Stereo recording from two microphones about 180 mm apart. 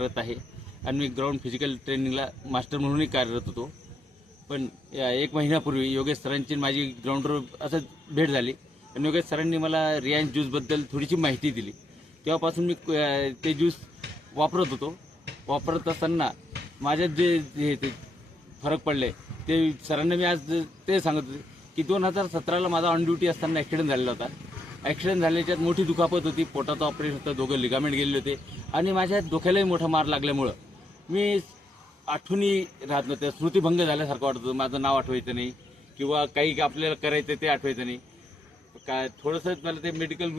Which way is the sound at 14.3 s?
Centre (ahead or behind).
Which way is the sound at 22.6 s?
Centre (ahead or behind).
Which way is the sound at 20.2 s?
30° right (ahead or behind).